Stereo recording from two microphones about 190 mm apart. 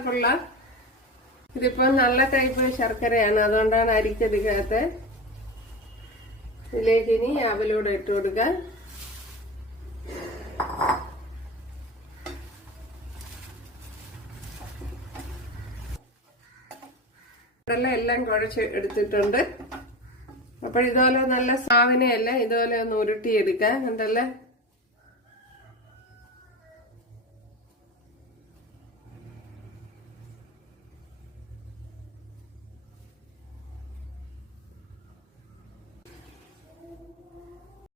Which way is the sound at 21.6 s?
60° left (ahead or behind).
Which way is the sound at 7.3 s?
35° left (ahead or behind).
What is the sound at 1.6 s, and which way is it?
A woman's voice, 50° left (ahead or behind).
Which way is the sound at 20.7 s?
40° left (ahead or behind).